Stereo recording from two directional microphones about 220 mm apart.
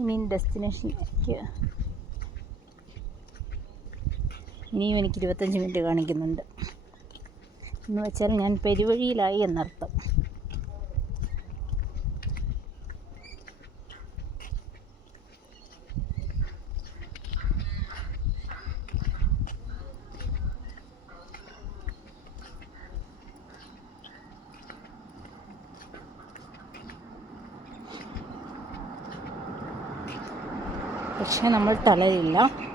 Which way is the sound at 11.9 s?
40° left (ahead or behind).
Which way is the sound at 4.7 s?
20° right (ahead or behind).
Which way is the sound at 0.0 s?
10° right (ahead or behind).